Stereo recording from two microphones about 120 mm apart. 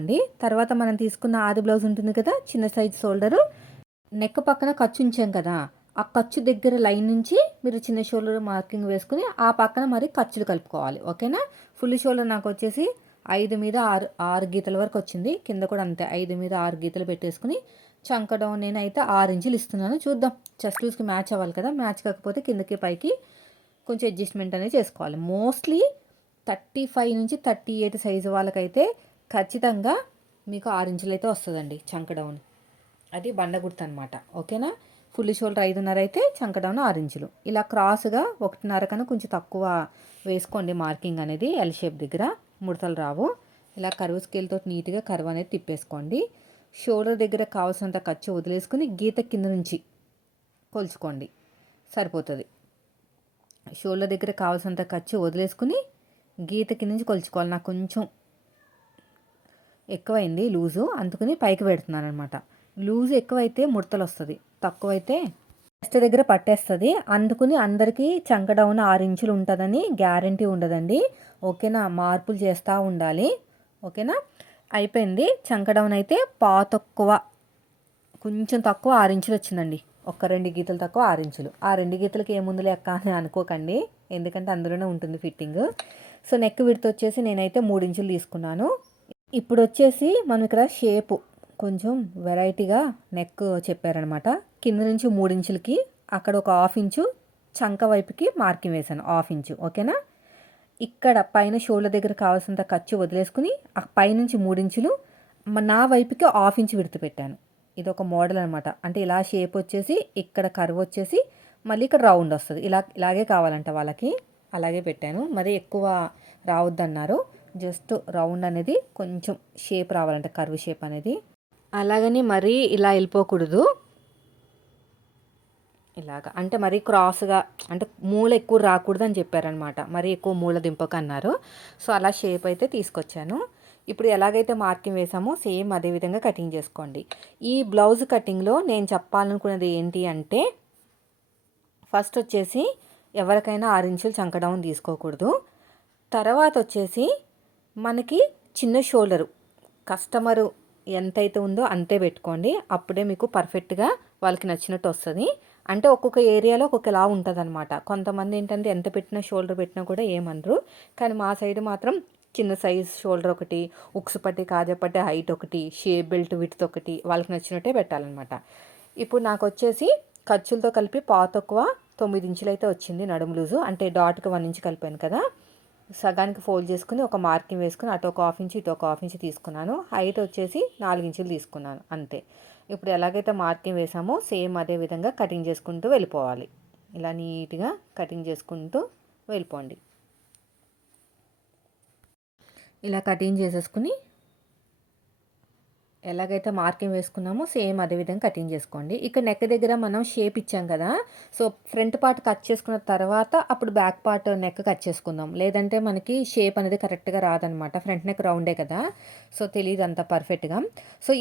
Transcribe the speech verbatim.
అండి. తర్వాత మనం తీసుకున్న ఆది బ్లౌజ్ ఉంటుంది కదా, చిన్న సైజ్ షోల్డరు, నెక్ పక్కన ఖర్చు ఉంచాం కదా, ఆ ఖర్చు దగ్గర లైన్ నుంచి మీరు చిన్న షోల్డర్ మార్కింగ్ వేసుకుని ఆ పక్కన మరి ఖర్చులు కలుపుకోవాలి. ఓకేనా. ఫుల్ షోల్డర్ నాకు వచ్చేసి ఐదు మీద ఆరు ఆరు గీతల వరకు వచ్చింది. కింద కూడా అంతే ఐదు మీద ఆరు గీతలు పెట్టేసుకుని చంక డౌన్ నేనైతే ఆరు ఇంచులు ఇస్తున్నాను. చూద్దాం, చెస్ట్ లూజ్కి మ్యాచ్ అవ్వాలి కదా, మ్యాచ్ కాకపోతే కిందకి పైకి కొంచెం అడ్జస్ట్మెంట్ అనేది చేసుకోవాలి. మోస్ట్లీ థర్టీ ఫైవ్ నుంచి థర్టీ ఎయిట్ సైజు వాళ్ళకైతే ఖచ్చితంగా మీకు ఆరు ఇంచులు అయితే వస్తుందండి చంక డౌన్. అది బండగుర్తు అనమాట. ఓకేనా. ఫుల్ షోల్డర్ ఐదున్నర అయితే చంక డౌన్ ఆరు ఇంచులు. ఇలా క్రాస్గా ఒకటిన్నర కన్నా కొంచెం తక్కువ వేసుకోండి మార్కింగ్ అనేది. ఎల్ షేప్ దగ్గర ముడతలు రావు. ఇలా కర్వ్ స్కేల్తో నీట్గా కర్వ్ అనేది తిప్పేసుకోండి. షోల్డర్ దగ్గర కావాల్సినంత ఖర్చు వదిలేసుకుని గీత కింద నుంచి కొలుచుకోండి, సరిపోతుంది. షోల్డర్ దగ్గర కావాల్సినంత ఖర్చు వదిలేసుకుని గీత కింద నుంచి కొలుచుకోవాలి. నాకు కొంచెం ఎక్కువైంది లూజు, అందుకని పైకి పెడుతున్నాను అనమాట. లూజు ఎక్కువైతే ముడతలు వస్తుంది, తక్కువైతే చెస్ట్ దగ్గర పట్టేస్తుంది. అందుకుని అందరికీ చంక డౌన్ ఆరు ఇంచులు ఉంటుందని గ్యారంటీ ఉండదండి. ఓకేనా. మార్పులు చేస్తూ ఉండాలి. ఓకేనా. అయిపోయింది. చంక డౌన్ అయితే పా తక్కువ, కొంచెం తక్కువ ఆరు ఇంచులు వచ్చిందండి. ఒక్క రెండు గీతలు తక్కువ ఆరు ఇంచులు. ఆ రెండు గీతలకి ఏముంది లెక్క అని అనుకోకండి, ఎందుకంటే అందులోనే ఉంటుంది ఫిట్టింగ్. సో నెక్ విడ్త్ వచ్చేసి నేనైతే మూడు ఇంచులు తీసుకున్నాను. ఇప్పుడు వచ్చేసి మనం ఇక్కడ షేపు కొంచెం వెరైటీగా నెక్ చెప్పారనమాట. కింద నుంచి మూడు ఇంచులకి అక్కడ ఒక హాఫ్ ఇంచు చంక వైపుకి మార్కింగ్ వేసాను, హాఫ్ ఇంచు. ఓకేనా. ఇక్కడ పైన షోల్డర్ దగ్గర కావాల్సినంత ఖర్చు వదిలేసుకుని ఆ పైనుంచి మూడు ఇంచులు నా వైపుకి హాఫ్ ఇంచు విడత పెట్టాను. ఇది ఒక మోడల్ అనమాట. అంటే ఇలా షేప్ వచ్చేసి ఇక్కడ కర్వ్ వచ్చేసి మళ్ళీ ఇక్కడ రౌండ్ వస్తుంది. ఇలా ఇలాగే కావాలంట వాళ్ళకి, అలాగే పెట్టాను. మరి ఎక్కువ రావద్దన్నారు. జస్ట్ రౌండ్ అనేది కొంచెం షేప్ రావాలంట, కర్వ్ షేప్ అనేది. అలాగని మరీ ఇలా వెళ్ళిపోకూడదు, ఇలాగ అంటే మరీ క్రాస్గా, అంటే మూల ఎక్కువ రాకూడదు అని చెప్పారనమాట. మరీ ఎక్కువ మూల దింపక అన్నారు. సో అలా షేప్ అయితే తీసుకొచ్చాను. ఇప్పుడు ఎలాగైతే మార్కింగ్ వేసామో సేమ్ అదే విధంగా కటింగ్ చేసుకోండి. ఈ బ్లౌజ్ కటింగ్లో నేను చెప్పాలనుకున్నది ఏంటి అంటే, ఫస్ట్ వచ్చేసి ఎవరికైనా ఆరు ఇంచులు చంక డౌన్ తీసుకోకూడదు. తర్వాత వచ్చేసి మనకి చిన్న షోల్డరు కస్టమరు ఎంతైతే ఉందో అంతే పెట్టుకోండి. అప్పుడే మీకు పర్ఫెక్ట్గా వాళ్ళకి నచ్చినట్టు వస్తుంది. అంటే ఒక్కొక్క ఏరియాలో ఒక్కొక్కలా ఉంటుంది అనమాట. కొంతమంది ఏంటంటే ఎంత పెట్టినా షోల్డర్ పెట్టినా కూడా ఏమనరు. కానీ మా సైడ్ మాత్రం చిన్న సైజ్ షోల్డర్ ఒకటి, ఉక్స్ పట్టి కాజపట్టి హైట్ ఒకటి, షేప్ బెల్ట్ విడ్త్ ఒకటి, వాళ్ళకి నచ్చినట్టే పెట్టాలన్నమాట. ఇప్పుడు నాకు వచ్చేసి ఖర్చులతో కలిపి పా తక్కువ తొమ్మిది ఇంచులు అయితే వచ్చింది నడుము లూజు. అంటే డాట్కి వన్ ఇంచు కలిపాను కదా, సగానికి ఫోల్డ్ చేసుకుని ఒక మార్కింగ్ వేసుకుని అటు ఒక హాఫ్ ఇంచు ఇటు ఒక హాఫ్ ఇంచు తీసుకున్నాను. హైట్ వచ్చేసి నాలుగు ఇంచులు తీసుకున్నాను అంతే. ఇప్పుడు ఎలాగైతే మార్కింగ్ వేసామో సేమ్ అదే విధంగా కటింగ్ చేసుకుంటూ వెళ్ళిపోవాలి. ఇలా నీట్గా కటింగ్ చేసుకుంటూ వెళ్ళిపోండి. ఇలా కటింగ్ చేసేసుకుని ఎలాగైతే మార్కింగ్ వేసుకున్నామో సేమ్ అదే విధంగా కటింగ్ చేసుకోండి. ఇక్కడ నెక్ దగ్గర మనం షేప్ ఇచ్చాం కదా, సో ఫ్రంట్ పార్ట్ కట్ చేసుకున్న తర్వాత అప్పుడు బ్యాక్ పార్ట్ నెక్ కట్ చేసుకుందాం. లేదంటే మనకి షేప్ అనేది కరెక్ట్గా రాదనమాట. ఫ్రంట్ నెక్ రౌండే కదా, సో తెలియదు అంత పర్ఫెక్ట్గా. సో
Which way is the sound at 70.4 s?
20° right (ahead or behind).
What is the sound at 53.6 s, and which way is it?
A woman's voice, 25° right (ahead or behind).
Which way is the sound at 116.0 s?
55° right (ahead or behind).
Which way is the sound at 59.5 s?
25° right (ahead or behind).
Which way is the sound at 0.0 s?
20° right (ahead or behind).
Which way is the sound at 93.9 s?
30° right (ahead or behind).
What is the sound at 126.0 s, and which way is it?
A woman's voice, 15° right (ahead or behind).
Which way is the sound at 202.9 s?
30° right (ahead or behind).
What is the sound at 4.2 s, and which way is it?
A woman's voice, 35° right (ahead or behind).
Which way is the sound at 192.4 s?
35° right (ahead or behind).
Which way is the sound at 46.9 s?
30° right (ahead or behind).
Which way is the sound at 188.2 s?
20° right (ahead or behind).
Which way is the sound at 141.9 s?
15° right (ahead or behind).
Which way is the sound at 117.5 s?
20° right (ahead or behind).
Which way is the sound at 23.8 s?
30° right (ahead or behind).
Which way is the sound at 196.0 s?
30° right (ahead or behind).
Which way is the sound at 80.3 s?
30° right (ahead or behind).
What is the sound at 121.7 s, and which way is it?
Speech, 15° right (ahead or behind).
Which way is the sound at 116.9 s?
30° right (ahead or behind).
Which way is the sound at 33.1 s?
75° right (ahead or behind).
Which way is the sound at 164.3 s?
20° right (ahead or behind).